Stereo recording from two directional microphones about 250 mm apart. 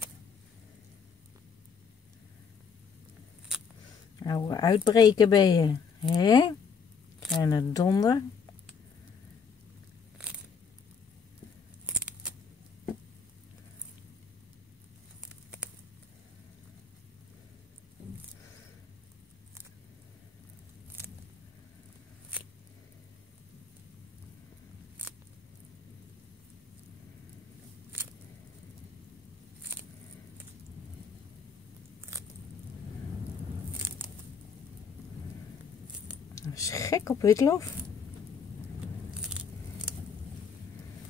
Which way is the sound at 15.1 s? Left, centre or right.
Centre.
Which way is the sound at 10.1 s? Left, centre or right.
Centre.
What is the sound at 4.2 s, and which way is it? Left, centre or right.
Speech, centre.